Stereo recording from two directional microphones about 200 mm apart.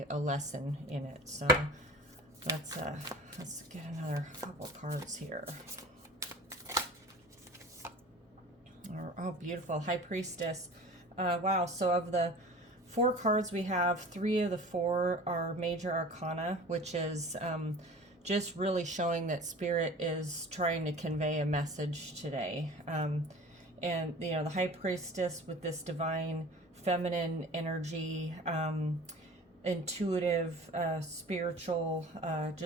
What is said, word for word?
a lesson in it. So let's uh, let's get another couple cards here. Oh, beautiful. High Priestess. Uh, wow. So of the four cards we have, three of the four are major arcana, which is um, just really showing that Spirit is trying to convey a message today. Um, and, you know, the High Priestess with this divine feminine energy, um, intuitive, uh, spiritual, uh, just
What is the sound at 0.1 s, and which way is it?
Speech, 35° right (ahead or behind).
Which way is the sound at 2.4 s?
20° right (ahead or behind).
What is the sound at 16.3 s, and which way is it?
A woman's voice, 35° right (ahead or behind).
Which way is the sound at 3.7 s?
40° right (ahead or behind).